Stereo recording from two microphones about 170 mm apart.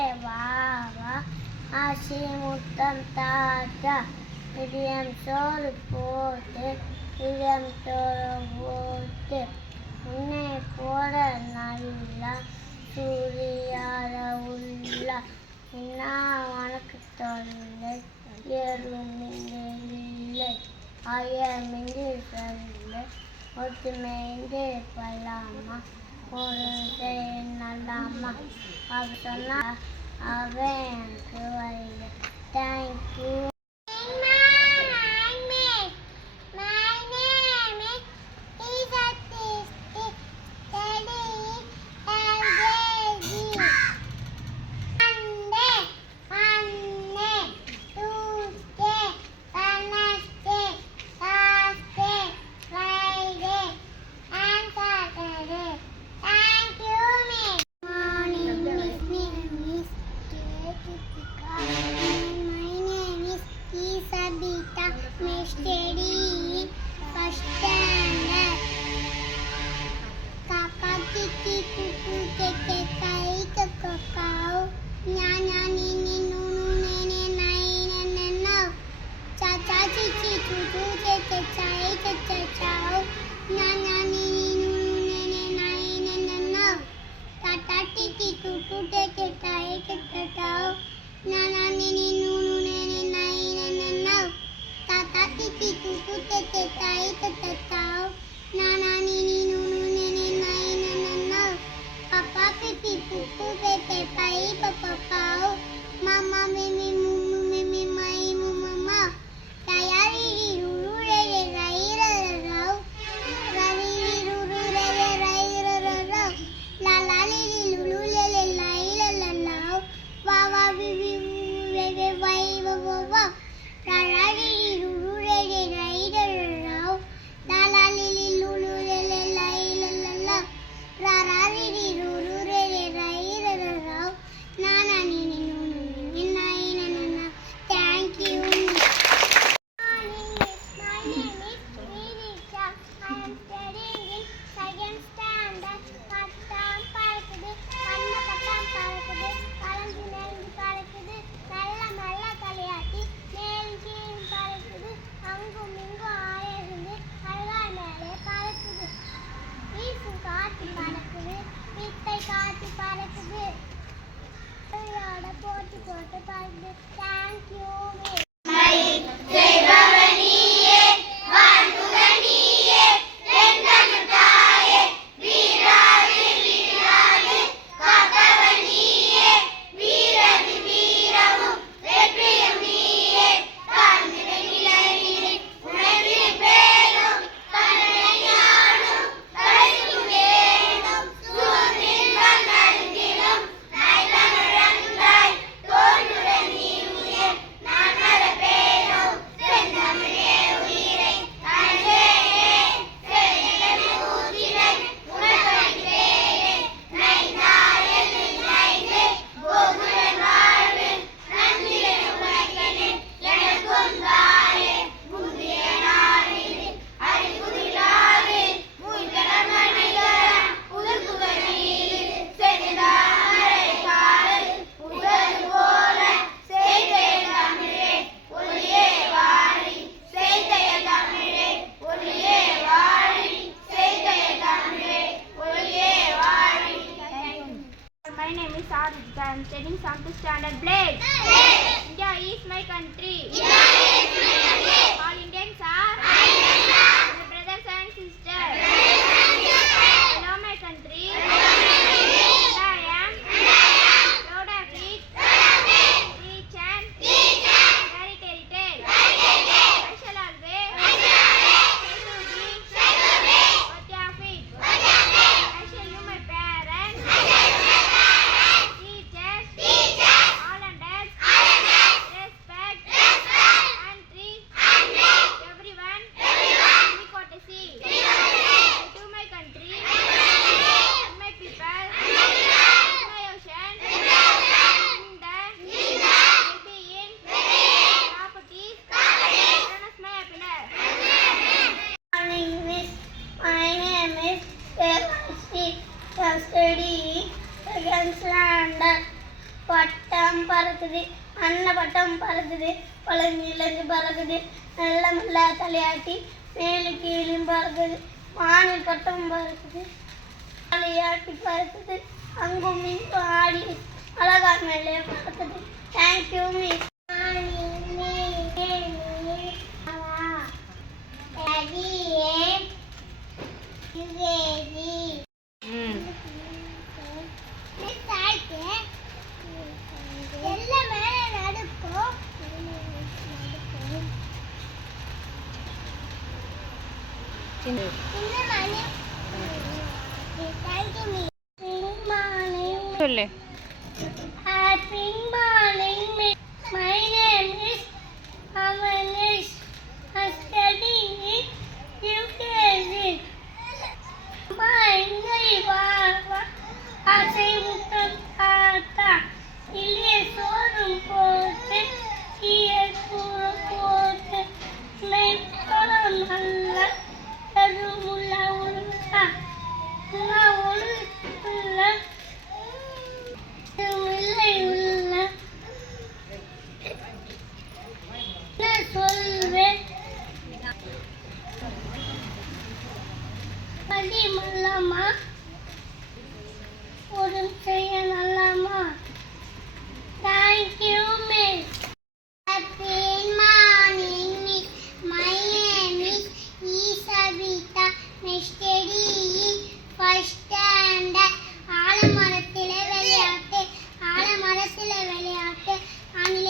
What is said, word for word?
Wawa, Ashimutantata, William Soul Porte, William Soul Porte, Une Pora Nalla, Surya Ulla, Ina Wanakatole, Yerumile, I am in the Sunday, what the main day Palama, or say Nalama, Absana. Aven, thank you. My name is Isaac Study L J G. Monday, Monday, Tuesday, Wednesday, Thursday, Friday, and Saturday. Thank you, Miss. Morning, Miss Miss. My name is Isabita. I study in first standard. Kaka kiki kuku keke kai kakau. Nya nya ni ni nu nu ne ne nai ne ne no. Cha cha chi chi chu chu che che chai che che chao. Nya nya ni ni nu nu ne ne nai ne ne no. Ta ta kiki kuku keke kai kakau. Na na ni ni nu nu ne ne nai ne ne no. Ta ta ti ti tu tu te te tai te te tao. Na na ni ni nu nu ne ne nai ne ne no. Papa pi pi pu pu pe pe pai pa pa pao. Mama me me mu mu me me mai mu mama. Tayari ri ru ru re re rai ra ra rao. Rari ri ru ru re re rai ra ra rao. La la li li lu lu le le lai la la lao. Wa wa vi vi ve ve vai va va va. Ra ra ri ri ru ru re re rai ra ra rao. La la li li lu lu le le lai la la la. Ra ra ri ri ru ru re re rai ra ra rao. Na na ni ni nu nu ni nai na na na. Thank you. My name is Vidisha. I am studying in second standard. Pattam parkudu, kanna pattam parkudu, kalanji nelji parkudu, nalla nalla kaliyati, nelji parkudu, angu mingu aaresundu, alga mele parkudu. Isu kaathu parkudu, vittai kaathu parkudu. Yada poti poti parkudu. Thank you. My name is Arudhika. I am studying seventh standard. Blade. India is my country. India is my country. All Indians are my brothers and sisters. Hello, my country. And I am proud of it. Rich and very heritage. I shall always try to be worthy of it. I shall you my parents. பட்டம் பறக்குது, அன்ன பட்டம் பறக்குது, பழஞ்சிலஞ்சு பறக்குது, நல்ல நல்ல தலையாட்டி மேலு கீழும் பறக்குது, வானில் பட்டம் பறக்குது, தலையாட்டி பறக்குது, அங்கும் இங்கும் ஆடி அழகா மேலே பறக்குது. Thank you miss. சொல்லு. Happy morning, my name is Amanesh. I study in U K G. My name is Asimuttan Tata. Ile sorum pote, iye pura pote. Mai pora nalla, adu mulla ulla, na ulla. நல்லம்மா ஒரு செய்ய நல்லம்மா. Thank you miss. Happy morning miss. My name is ஈசபிதா. I study in first standard. ஆலமரத்திலே விளையாட்டு, ஆலமரத்திலே விளையாட்டு,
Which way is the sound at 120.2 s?
40° left (ahead or behind).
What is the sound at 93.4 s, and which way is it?
Child singing, 40° left (ahead or behind).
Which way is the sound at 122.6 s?
15° left (ahead or behind).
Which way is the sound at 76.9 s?
35° left (ahead or behind).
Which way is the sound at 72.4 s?
35° left (ahead or behind).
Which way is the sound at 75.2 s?
35° left (ahead or behind).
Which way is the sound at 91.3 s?
35° left (ahead or behind).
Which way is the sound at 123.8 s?
35° left (ahead or behind).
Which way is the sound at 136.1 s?
40° left (ahead or behind).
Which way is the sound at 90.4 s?
15° left (ahead or behind).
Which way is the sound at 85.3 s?
35° left (ahead or behind).